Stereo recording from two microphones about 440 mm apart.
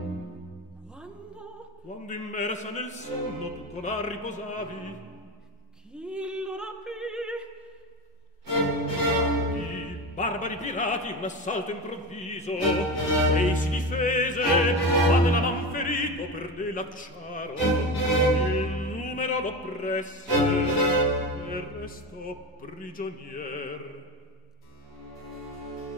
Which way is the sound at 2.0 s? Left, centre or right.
Centre.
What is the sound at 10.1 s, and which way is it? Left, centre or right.
Speech, centre.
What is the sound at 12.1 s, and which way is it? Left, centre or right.
Music, centre.